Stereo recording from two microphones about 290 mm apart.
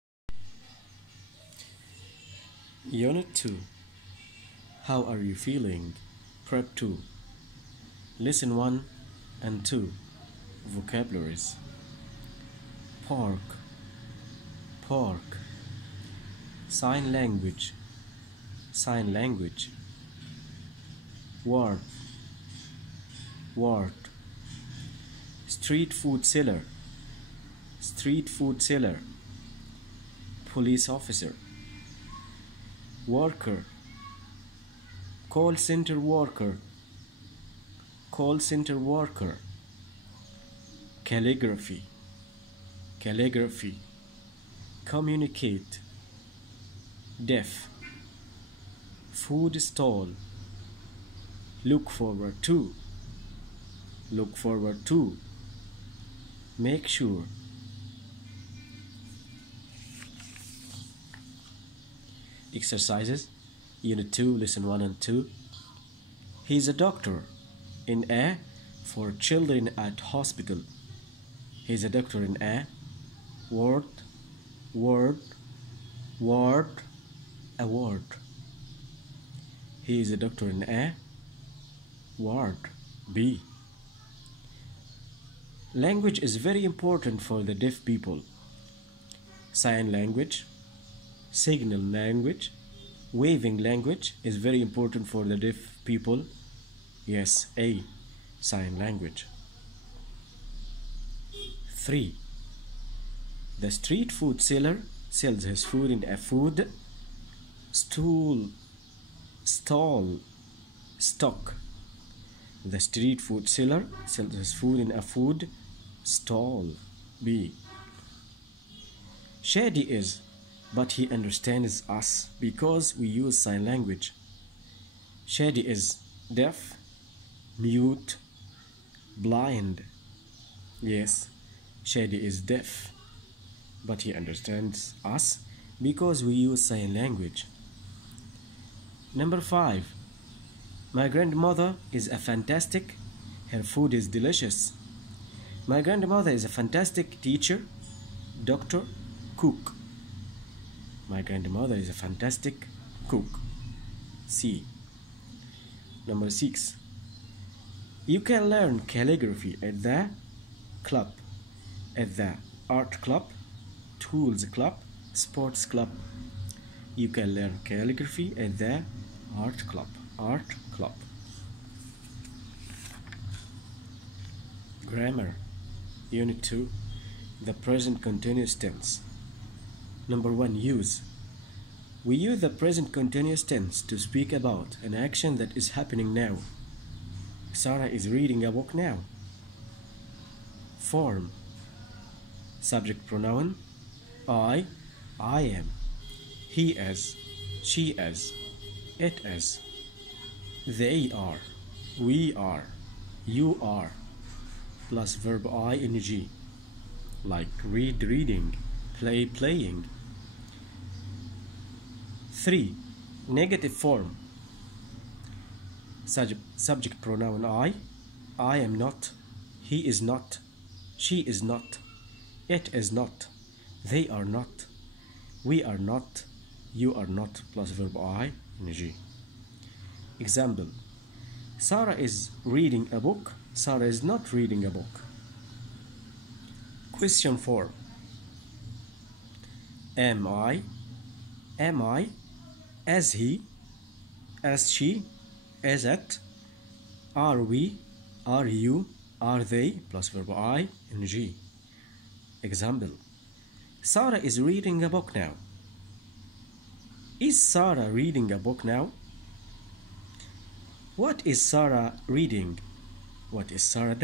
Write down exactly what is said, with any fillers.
Unit two. How are you feeling? Prep two. Lesson one and two. Vocabularies. Pork. Pork. Sign language. Sign language. Ward. Ward. Street food seller. Street food seller. Police officer. Worker. Call center worker. Call center worker. Calligraphy. Calligraphy. Communicate. Deaf. Food stall. Look forward to. Look forward to. Make sure. Exercises. Unit two, Lesson one and two. He is a doctor in A for children at hospital. He is a doctor in A. Word, word, word, award. He is a doctor in A. Word, B. Language is very important for the deaf people. Sign language, signal language, waving language is very important for the deaf people. Yes, A. Sign language. three. The street food seller sells his food in a food stool, stall, stock. The street food seller sells his food in a food stall. B. Shady is, but he understands us because we use sign language. Shady is deaf, mute, blind. Yes, Shady is deaf, but he understands us because we use sign language. Number five. My grandmother is a fantastic. Her food is delicious. My grandmother is a fantastic teacher, doctor, cook. My grandmother is a fantastic cook. C. Number six. You can learn calligraphy at the club, at the art club, tools club, sports club. You can learn calligraphy at the art club, art club. Grammar. Unit two. The present continuous tense. Number one. Use. We use the present continuous tense to speak about an action that is happening now. Sarah is reading a book now. Form. Subject pronoun. I, I am. He is, she is, it is. They are, we are, you are. Plus verb ing, like read, reading, play, playing. three. Negative form. Subject, subject pronoun I. I am not. He is not. She is not. It is not. They are not. We are not. You are not. Plus verb ing. Example. Sarah is reading a book. Sarah is not reading a book. Question form. Am I? Am I? As he? As she? As it? Are we? Are you? Are they? Plus verb ing. Example. Sarah is reading a book now. Is Sarah reading a book now? What is Sarah reading? What is Sarah doing?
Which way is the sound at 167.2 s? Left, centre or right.
Right.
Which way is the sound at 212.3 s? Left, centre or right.
Right.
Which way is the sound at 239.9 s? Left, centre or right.
Right.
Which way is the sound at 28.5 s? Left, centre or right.
Right.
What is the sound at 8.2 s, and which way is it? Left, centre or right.
Speech, right.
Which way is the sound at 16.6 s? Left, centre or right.
Centre.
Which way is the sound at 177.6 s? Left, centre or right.
Right.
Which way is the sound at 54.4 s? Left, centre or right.
Right.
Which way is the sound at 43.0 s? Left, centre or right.
Right.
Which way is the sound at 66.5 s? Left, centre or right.
Centre.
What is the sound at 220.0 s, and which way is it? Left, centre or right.
Speech, right.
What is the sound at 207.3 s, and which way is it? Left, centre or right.
Speech, right.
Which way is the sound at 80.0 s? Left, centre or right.
Right.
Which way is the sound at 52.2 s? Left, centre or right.
Right.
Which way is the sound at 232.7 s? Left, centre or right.
Right.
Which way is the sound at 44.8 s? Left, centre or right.
Right.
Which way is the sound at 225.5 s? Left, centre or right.
Right.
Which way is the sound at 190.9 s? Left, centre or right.
Right.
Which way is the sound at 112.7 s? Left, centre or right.
Right.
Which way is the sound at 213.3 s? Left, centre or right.
Right.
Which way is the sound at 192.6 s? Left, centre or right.
Right.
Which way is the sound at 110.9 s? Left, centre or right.
Right.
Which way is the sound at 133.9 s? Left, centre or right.
Right.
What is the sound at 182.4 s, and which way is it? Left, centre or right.
Speech, right.